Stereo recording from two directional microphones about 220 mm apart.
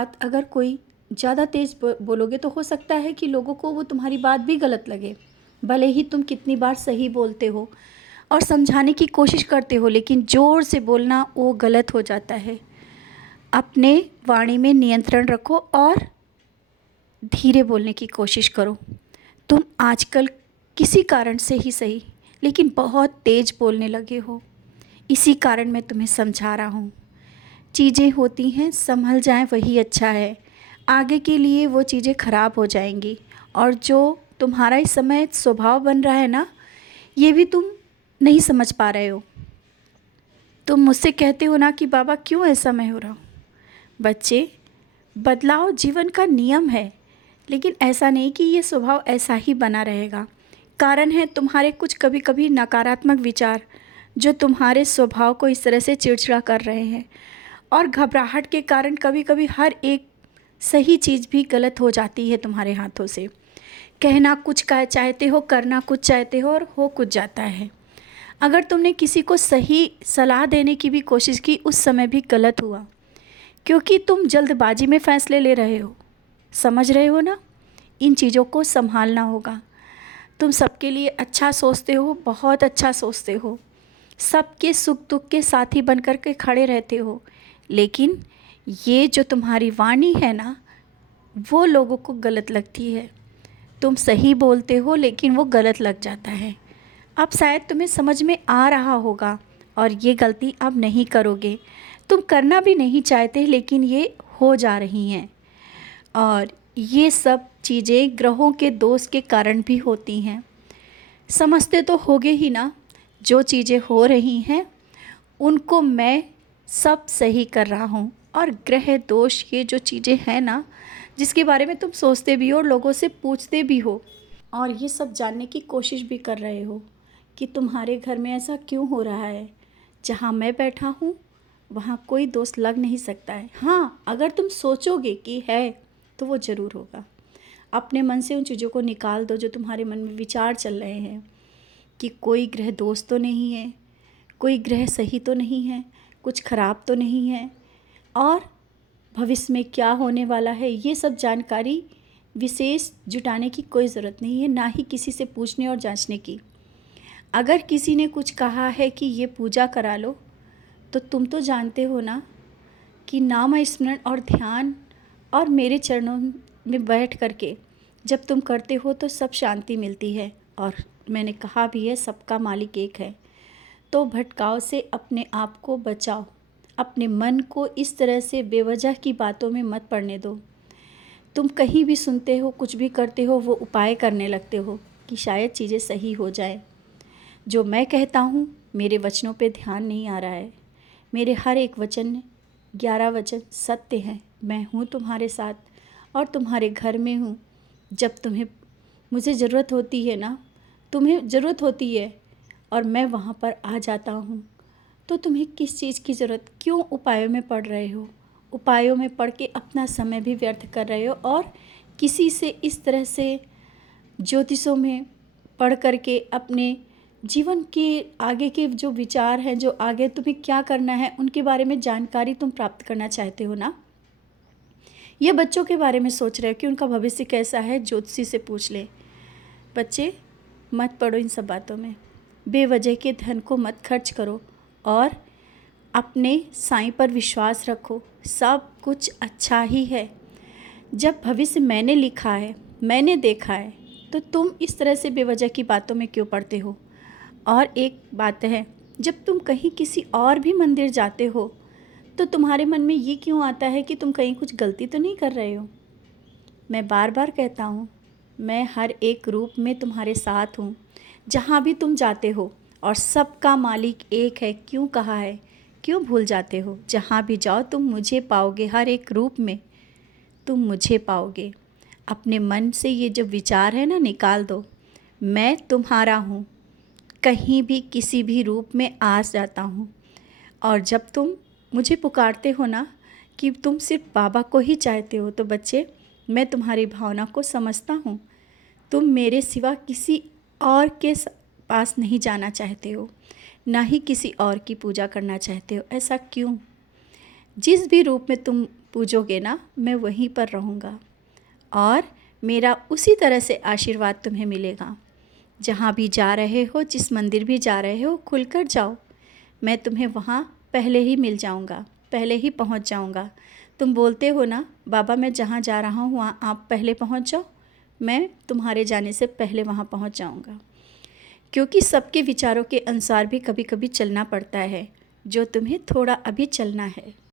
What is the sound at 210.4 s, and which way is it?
Speech, 25° right (ahead or behind).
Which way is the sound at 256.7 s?
30° right (ahead or behind).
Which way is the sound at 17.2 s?
50° right (ahead or behind).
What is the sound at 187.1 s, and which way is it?
A woman's voice, 30° right (ahead or behind).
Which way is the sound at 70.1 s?
50° right (ahead or behind).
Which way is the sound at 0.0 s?
30° right (ahead or behind).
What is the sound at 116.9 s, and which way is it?
A woman's voice, 40° right (ahead or behind).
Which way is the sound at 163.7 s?
30° right (ahead or behind).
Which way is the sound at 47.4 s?
50° right (ahead or behind).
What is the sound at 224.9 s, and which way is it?
A woman's voice, 35° right (ahead or behind).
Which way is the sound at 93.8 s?
45° right (ahead or behind).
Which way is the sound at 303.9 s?
35° right (ahead or behind).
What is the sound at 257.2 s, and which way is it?
A woman's voice, 30° right (ahead or behind).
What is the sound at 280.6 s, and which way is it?
A woman's voice, 40° right (ahead or behind).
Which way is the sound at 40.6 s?
45° right (ahead or behind).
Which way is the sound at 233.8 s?
35° right (ahead or behind).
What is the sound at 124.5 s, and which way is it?
A woman's voice, 20° right (ahead or behind).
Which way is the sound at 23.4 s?
45° right (ahead or behind).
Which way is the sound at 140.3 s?
30° right (ahead or behind).